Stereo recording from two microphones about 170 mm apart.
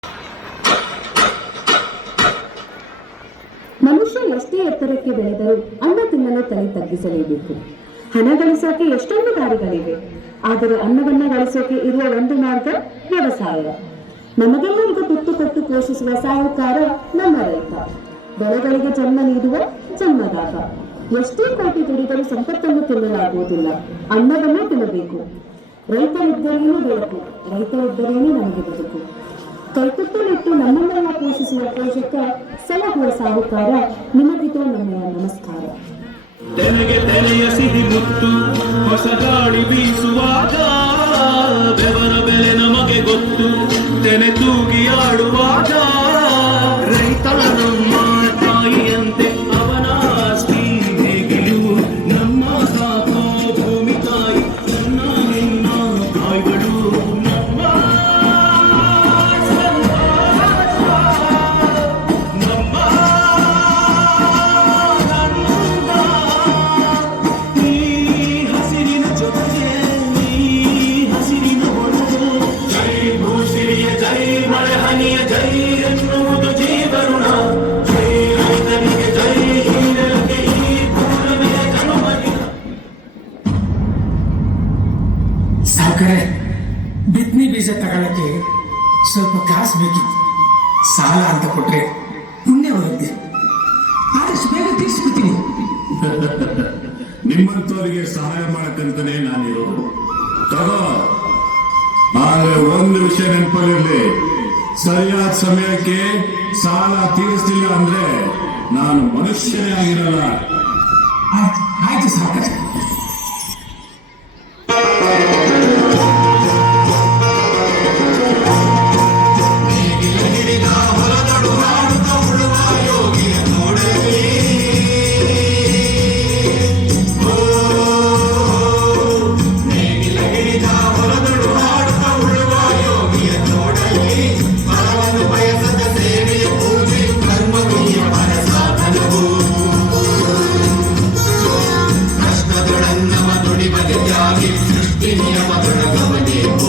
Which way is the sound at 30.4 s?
25° right (ahead or behind).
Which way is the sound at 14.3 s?
30° right (ahead or behind).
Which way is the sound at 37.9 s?
25° right (ahead or behind).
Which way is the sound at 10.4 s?
30° right (ahead or behind).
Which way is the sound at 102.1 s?
60° right (ahead or behind).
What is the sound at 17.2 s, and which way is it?
A woman's voice, 20° right (ahead or behind).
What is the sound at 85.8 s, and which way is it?
A woman's voice, 55° right (ahead or behind).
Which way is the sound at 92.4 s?
60° right (ahead or behind).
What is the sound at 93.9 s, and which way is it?
Music, 60° right (ahead or behind).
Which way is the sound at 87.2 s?
60° right (ahead or behind).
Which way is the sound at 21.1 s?
25° right (ahead or behind).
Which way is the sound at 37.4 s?
35° right (ahead or behind).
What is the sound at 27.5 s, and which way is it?
Music, 25° right (ahead or behind).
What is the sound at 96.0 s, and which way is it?
A man's voice, 60° right (ahead or behind).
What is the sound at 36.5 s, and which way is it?
Music, 25° right (ahead or behind).